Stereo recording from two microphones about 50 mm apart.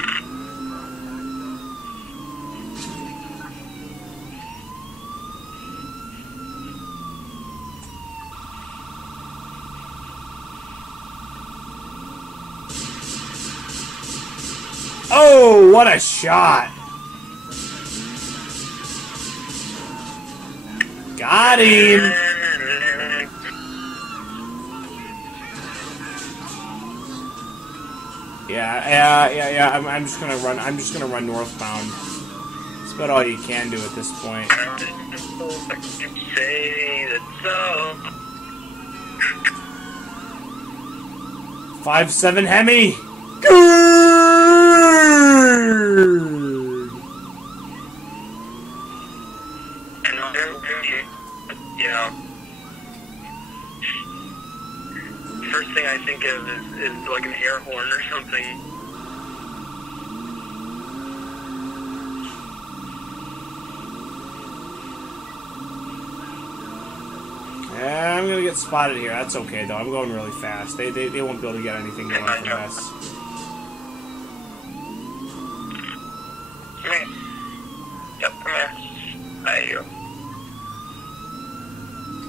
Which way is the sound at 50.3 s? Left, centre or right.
Left.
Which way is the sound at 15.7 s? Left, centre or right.
Left.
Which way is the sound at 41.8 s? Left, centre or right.
Left.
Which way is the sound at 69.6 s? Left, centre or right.
Left.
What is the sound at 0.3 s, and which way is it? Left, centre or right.
Vehicle, centre.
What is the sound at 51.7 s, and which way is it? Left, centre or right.
Emergency vehicle, left.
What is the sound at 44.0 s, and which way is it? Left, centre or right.
Howl, left.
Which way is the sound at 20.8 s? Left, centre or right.
Left.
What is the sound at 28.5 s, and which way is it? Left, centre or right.
A man's voice, left.